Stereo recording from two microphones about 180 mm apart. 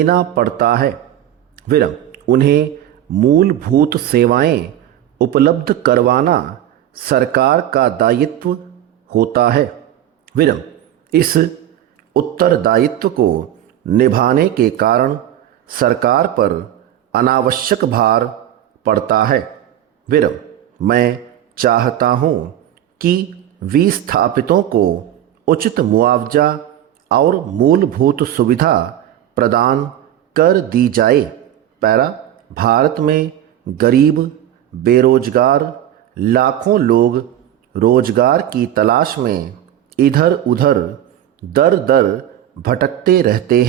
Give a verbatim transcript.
देना पड़ता है। फिर उन्हें मूलभूत सेवाएं उपलब्ध करवाना सरकार का दायित्व होता है। फिर इस उत्तरदायित्व को निभाने के कारण सरकार पर अनावश्यक भार पड़ता है। फिर मैं चाहता हूँ कि विस्थापितों को उचित मुआवजा और मूलभूत सुविधा प्रदान कर दी जाए। पैरा भारत में गरीब, बेरोजगार लाखों लोग रोजगार की तलाश में इधर उधर दर दर भटकते रहते हैं।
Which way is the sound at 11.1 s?
55° right (ahead or behind).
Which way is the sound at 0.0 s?
55° right (ahead or behind).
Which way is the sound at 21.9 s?
50° right (ahead or behind).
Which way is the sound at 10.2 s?
55° right (ahead or behind).